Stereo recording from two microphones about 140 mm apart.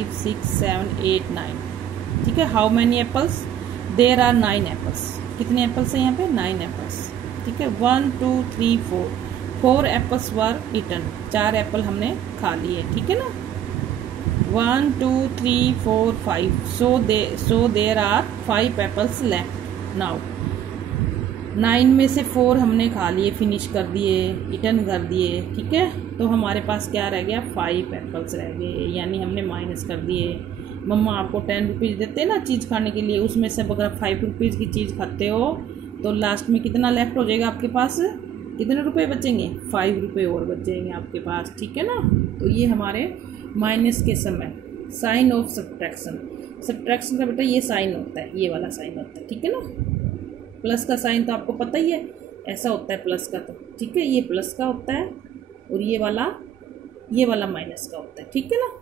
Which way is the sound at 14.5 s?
10° right (ahead or behind).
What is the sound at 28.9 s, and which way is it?
Speech, 10° right (ahead or behind).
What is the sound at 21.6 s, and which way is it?
Speech, 10° right (ahead or behind).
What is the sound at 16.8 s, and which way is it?
A woman's voice, 15° right (ahead or behind).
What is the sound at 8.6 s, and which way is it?
Mantra, 35° left (ahead or behind).